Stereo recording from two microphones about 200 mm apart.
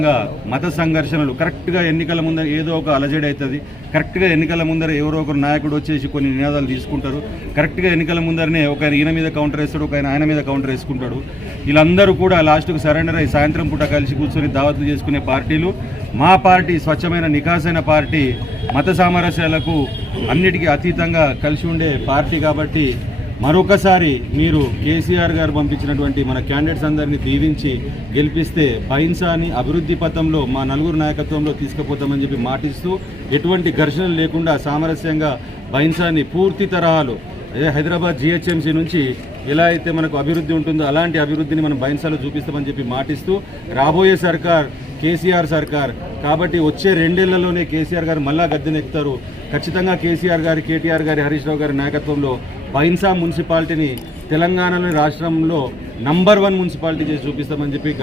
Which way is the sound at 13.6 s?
10° right (ahead or behind).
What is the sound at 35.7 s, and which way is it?
Speech, 25° right (ahead or behind).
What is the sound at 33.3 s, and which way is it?
Speech, 25° right (ahead or behind).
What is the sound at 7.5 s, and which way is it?
A man's voice, 5° right (ahead or behind).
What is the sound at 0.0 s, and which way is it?
A man's voice, 10° right (ahead or behind).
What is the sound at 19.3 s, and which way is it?
A man's voice, 5° right (ahead or behind).